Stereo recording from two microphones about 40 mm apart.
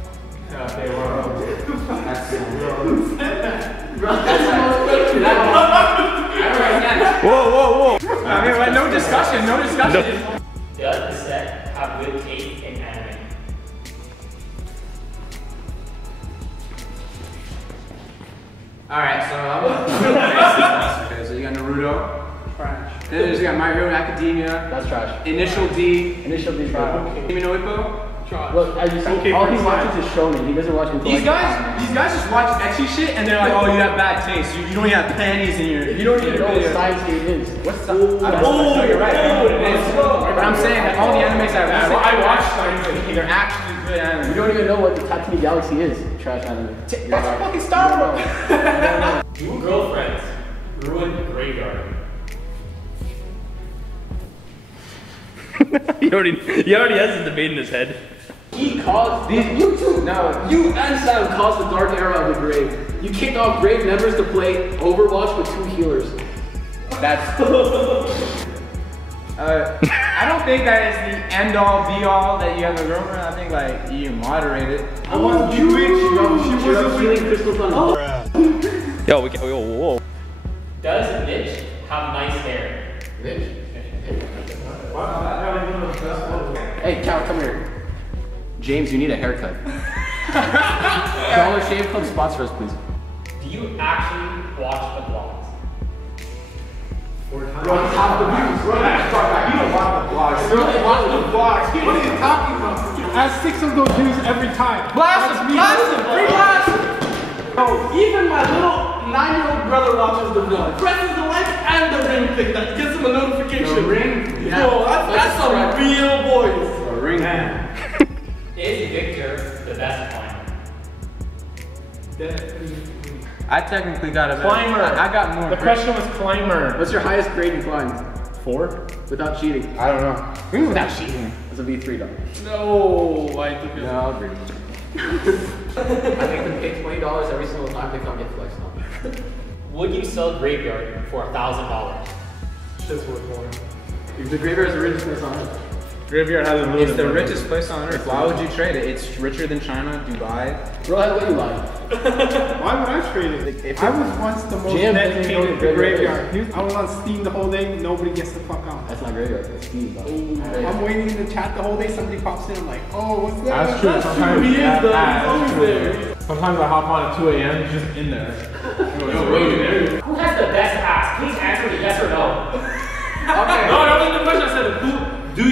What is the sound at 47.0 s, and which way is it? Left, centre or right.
Speech, centre.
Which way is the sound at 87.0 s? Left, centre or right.
Right.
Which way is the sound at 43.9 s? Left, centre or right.
Centre.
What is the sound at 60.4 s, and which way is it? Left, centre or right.
Speech, right.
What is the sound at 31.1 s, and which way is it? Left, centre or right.
Speech, centre.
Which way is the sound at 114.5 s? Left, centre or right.
Centre.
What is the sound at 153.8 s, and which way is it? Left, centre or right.
A man's voice, centre.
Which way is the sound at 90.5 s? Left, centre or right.
Centre.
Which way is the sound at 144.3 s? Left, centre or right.
Centre.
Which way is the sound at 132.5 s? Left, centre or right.
Centre.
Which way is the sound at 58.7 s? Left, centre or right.
Centre.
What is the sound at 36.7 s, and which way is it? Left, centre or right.
A man's voice, centre.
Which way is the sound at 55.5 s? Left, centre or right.
Centre.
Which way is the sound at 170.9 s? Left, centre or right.
Centre.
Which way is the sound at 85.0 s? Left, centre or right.
Centre.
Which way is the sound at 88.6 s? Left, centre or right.
Centre.